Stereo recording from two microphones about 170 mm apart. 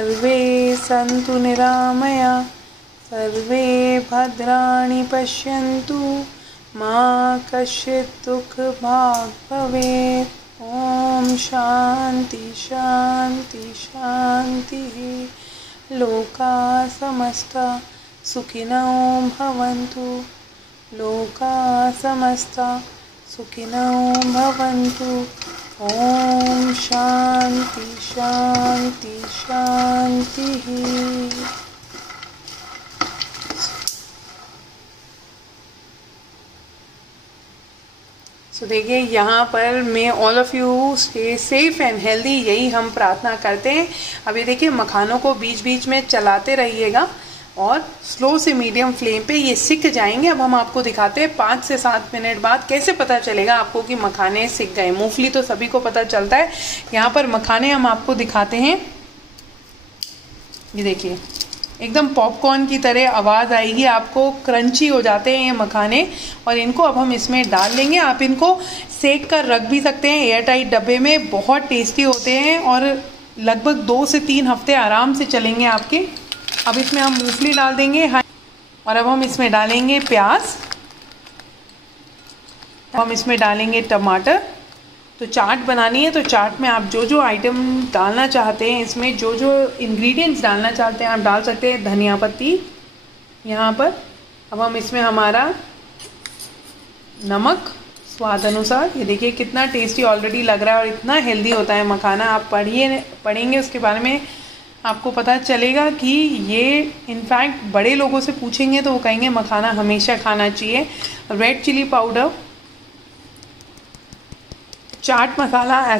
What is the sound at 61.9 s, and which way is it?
A woman's voice, centre (ahead or behind).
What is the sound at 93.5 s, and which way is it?
A woman's voice, 10° left (ahead or behind).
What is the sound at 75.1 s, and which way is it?
Speech, 20° left (ahead or behind).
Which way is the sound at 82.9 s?
Centre (ahead or behind).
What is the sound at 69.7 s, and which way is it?
A woman's voice, 5° right (ahead or behind).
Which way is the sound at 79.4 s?
Centre (ahead or behind).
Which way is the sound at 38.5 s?
5° right (ahead or behind).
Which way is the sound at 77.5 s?
5° left (ahead or behind).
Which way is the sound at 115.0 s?
5° left (ahead or behind).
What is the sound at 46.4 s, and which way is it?
A woman's voice, 10° right (ahead or behind).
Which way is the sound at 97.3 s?
15° left (ahead or behind).